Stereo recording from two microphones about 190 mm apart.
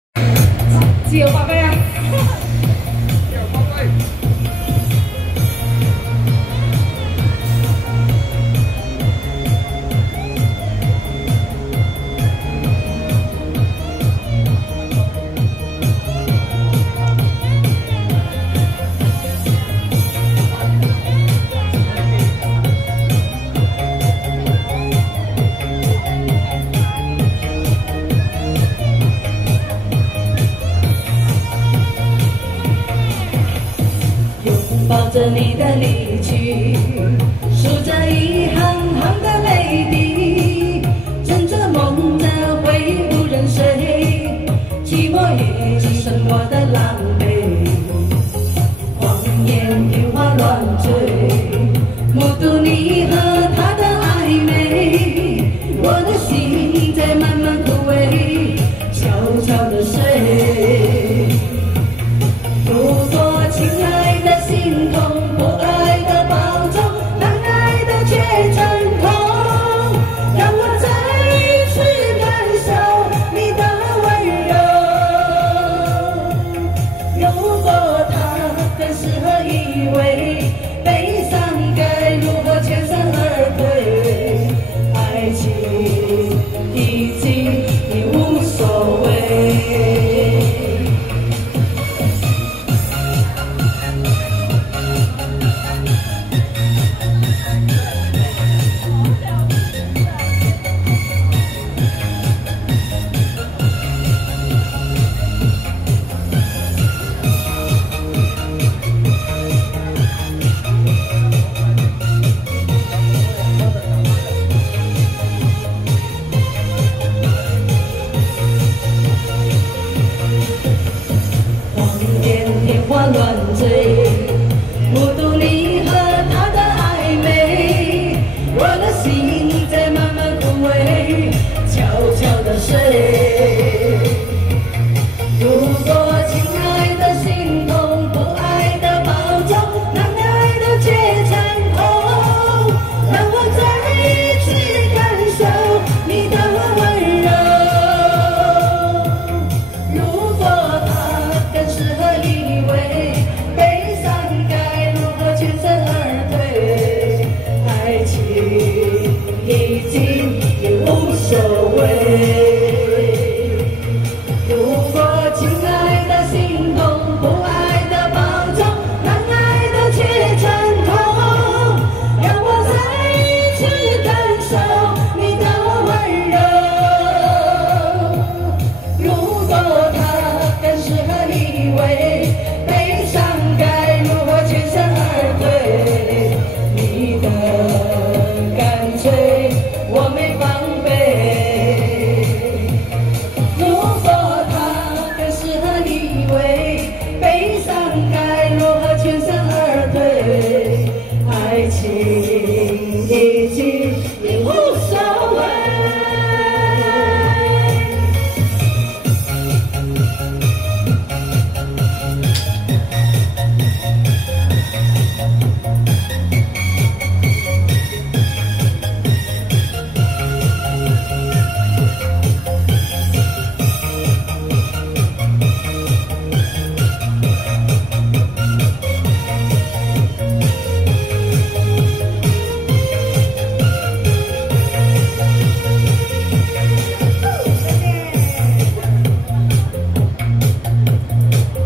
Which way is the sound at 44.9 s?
40° right (ahead or behind).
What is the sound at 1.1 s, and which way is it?
Speech, 40° right (ahead or behind).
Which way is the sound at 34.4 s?
40° right (ahead or behind).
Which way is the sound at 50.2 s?
40° right (ahead or behind).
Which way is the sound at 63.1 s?
40° right (ahead or behind).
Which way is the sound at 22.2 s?
40° right (ahead or behind).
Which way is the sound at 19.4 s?
35° right (ahead or behind).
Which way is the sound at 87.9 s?
35° right (ahead or behind).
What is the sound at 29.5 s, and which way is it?
Music, 40° right (ahead or behind).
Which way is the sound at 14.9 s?
35° right (ahead or behind).